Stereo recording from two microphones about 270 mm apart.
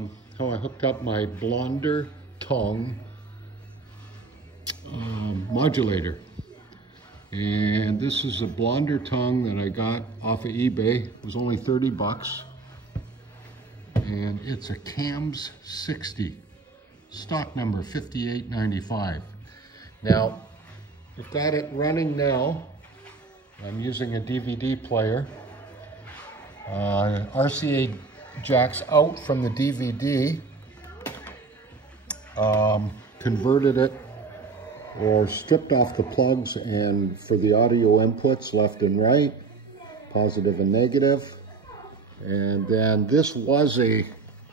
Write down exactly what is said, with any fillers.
how I hooked up my Blonder tongue um, modulator. And this is a Blonder tongue that I got off of eBay. It was only thirty bucks. And it's a CAMS sixty, stock number fifty-eight ninety-five. Now, I've got it running now. I'm using a D V D player. Uh, R C A jacks out from the D V D. Um, converted it or stripped off the plugs, and for the audio inputs left and right, positive and negative. And then this was a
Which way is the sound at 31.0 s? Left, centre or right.
Centre.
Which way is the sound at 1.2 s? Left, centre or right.
Centre.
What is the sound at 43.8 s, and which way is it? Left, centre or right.
A man's voice, centre.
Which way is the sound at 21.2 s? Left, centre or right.
Centre.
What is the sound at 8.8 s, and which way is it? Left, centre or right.
Speech, centre.